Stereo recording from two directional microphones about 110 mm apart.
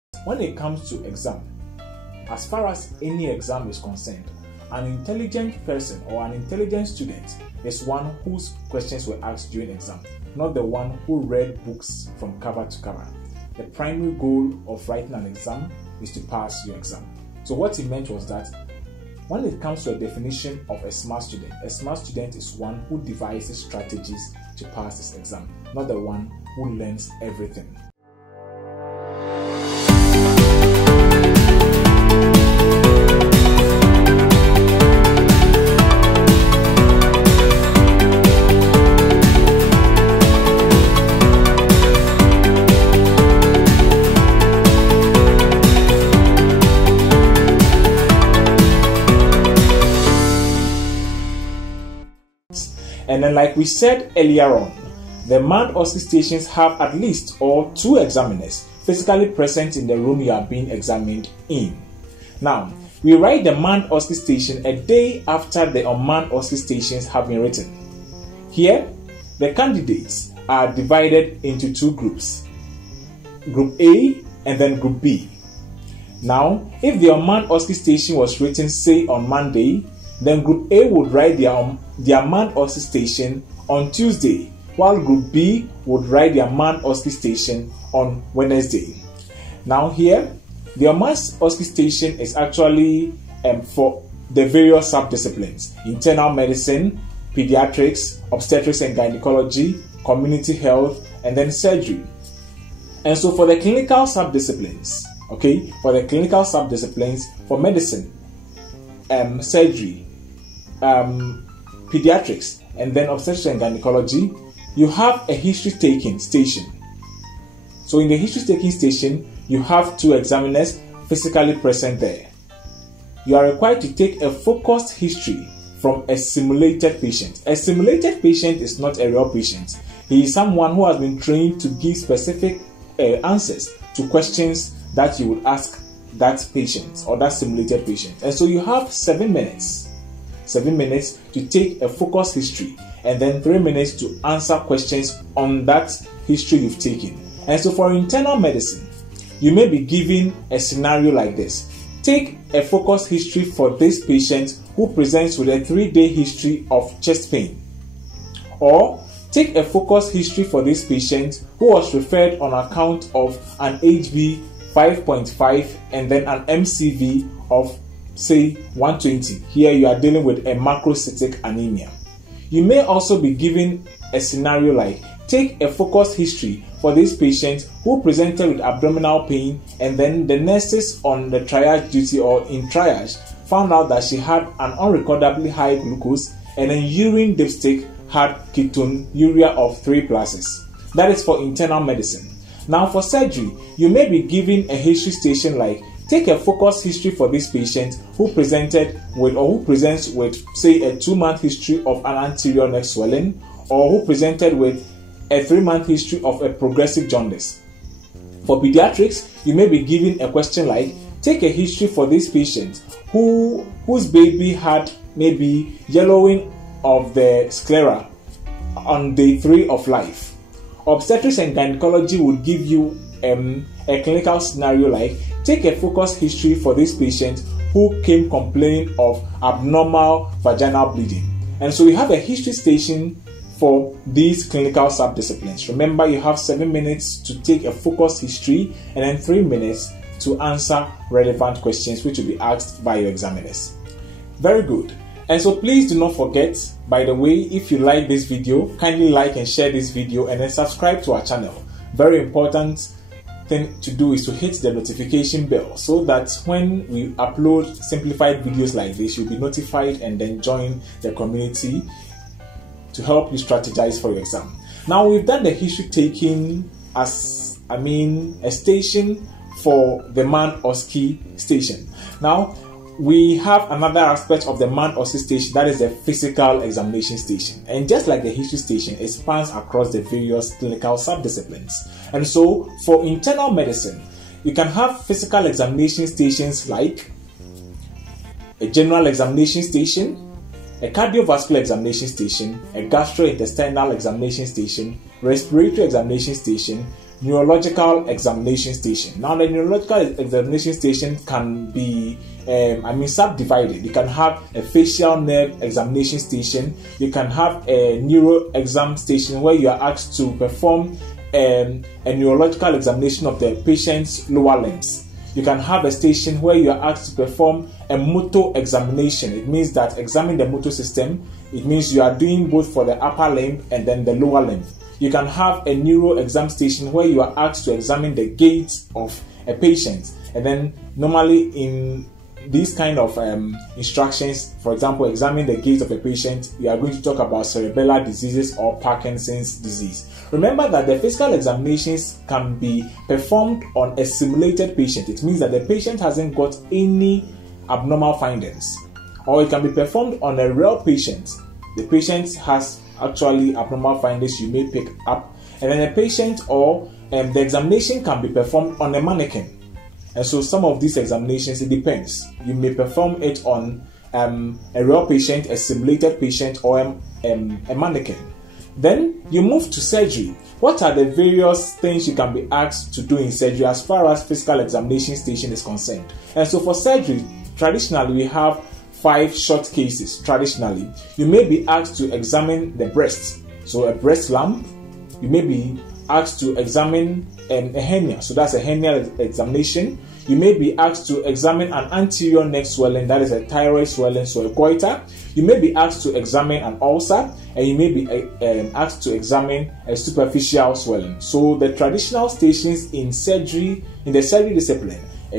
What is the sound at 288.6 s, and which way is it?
Speech, 40° left (ahead or behind).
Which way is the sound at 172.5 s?
35° left (ahead or behind).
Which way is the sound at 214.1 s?
40° left (ahead or behind).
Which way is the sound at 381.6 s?
35° left (ahead or behind).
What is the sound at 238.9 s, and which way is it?
Speech, 35° left (ahead or behind).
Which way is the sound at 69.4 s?
35° left (ahead or behind).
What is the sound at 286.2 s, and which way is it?
Speech, 35° left (ahead or behind).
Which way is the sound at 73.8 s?
40° left (ahead or behind).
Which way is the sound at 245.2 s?
40° left (ahead or behind).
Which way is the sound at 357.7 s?
35° left (ahead or behind).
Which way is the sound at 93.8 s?
40° left (ahead or behind).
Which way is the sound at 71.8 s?
35° left (ahead or behind).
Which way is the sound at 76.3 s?
35° left (ahead or behind).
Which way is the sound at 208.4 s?
35° left (ahead or behind).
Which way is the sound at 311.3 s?
40° left (ahead or behind).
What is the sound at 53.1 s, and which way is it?
Speech, 40° left (ahead or behind).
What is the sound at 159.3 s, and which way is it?
Speech, 35° left (ahead or behind).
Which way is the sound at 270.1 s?
40° left (ahead or behind).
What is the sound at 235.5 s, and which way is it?
Speech, 45° left (ahead or behind).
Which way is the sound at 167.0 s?
35° left (ahead or behind).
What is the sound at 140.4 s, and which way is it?
Speech, 35° left (ahead or behind).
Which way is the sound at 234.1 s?
40° left (ahead or behind).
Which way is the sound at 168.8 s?
40° left (ahead or behind).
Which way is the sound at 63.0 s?
40° left (ahead or behind).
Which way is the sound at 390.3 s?
40° left (ahead or behind).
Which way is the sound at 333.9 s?
40° left (ahead or behind).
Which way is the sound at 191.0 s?
40° left (ahead or behind).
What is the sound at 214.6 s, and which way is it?
Speech, 35° left (ahead or behind).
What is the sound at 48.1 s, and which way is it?
Music, centre (ahead or behind).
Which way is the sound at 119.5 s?
35° left (ahead or behind).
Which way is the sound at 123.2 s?
40° left (ahead or behind).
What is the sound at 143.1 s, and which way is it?
Speech, 40° left (ahead or behind).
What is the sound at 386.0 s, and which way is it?
Speech, 40° left (ahead or behind).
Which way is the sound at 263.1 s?
40° left (ahead or behind).